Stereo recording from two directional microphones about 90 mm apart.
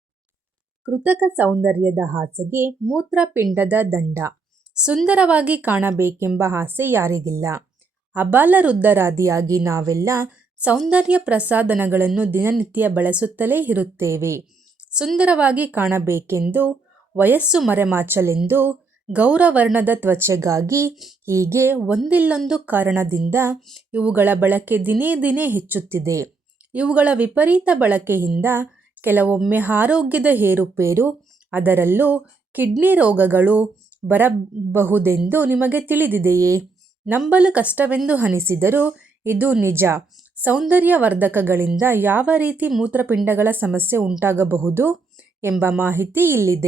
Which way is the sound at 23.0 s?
25° right (ahead or behind).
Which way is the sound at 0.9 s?
15° right (ahead or behind).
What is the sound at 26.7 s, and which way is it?
Speech, 15° right (ahead or behind).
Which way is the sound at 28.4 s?
25° right (ahead or behind).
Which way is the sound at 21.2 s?
30° right (ahead or behind).